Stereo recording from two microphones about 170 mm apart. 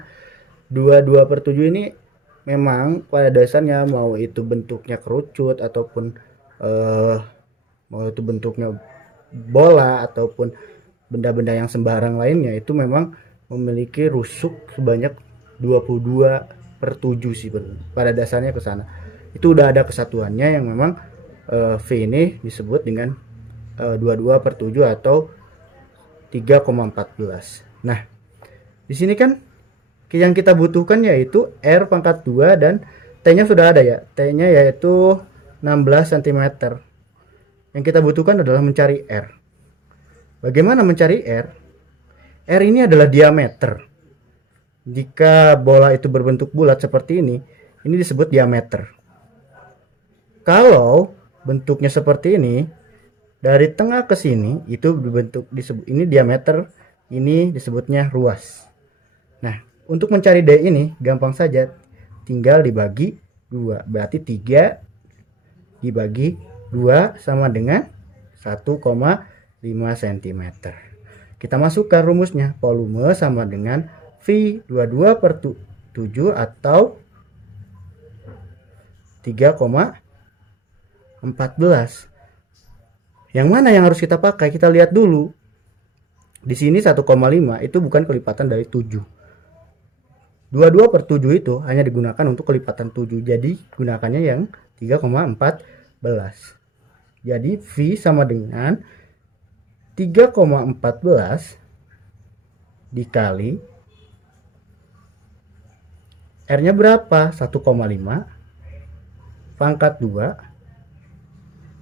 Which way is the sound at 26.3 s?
65° right (ahead or behind).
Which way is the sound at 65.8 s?
60° right (ahead or behind).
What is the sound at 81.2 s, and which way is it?
Speech, 65° right (ahead or behind).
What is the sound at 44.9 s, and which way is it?
Speech, 65° right (ahead or behind).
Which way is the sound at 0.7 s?
65° right (ahead or behind).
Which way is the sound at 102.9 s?
65° right (ahead or behind).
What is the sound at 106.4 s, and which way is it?
Speech, 65° right (ahead or behind).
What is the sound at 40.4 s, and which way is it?
Speech, 65° right (ahead or behind).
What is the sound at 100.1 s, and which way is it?
Speech, 65° right (ahead or behind).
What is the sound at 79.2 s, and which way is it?
Speech, 60° right (ahead or behind).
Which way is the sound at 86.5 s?
65° right (ahead or behind).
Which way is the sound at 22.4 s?
65° right (ahead or behind).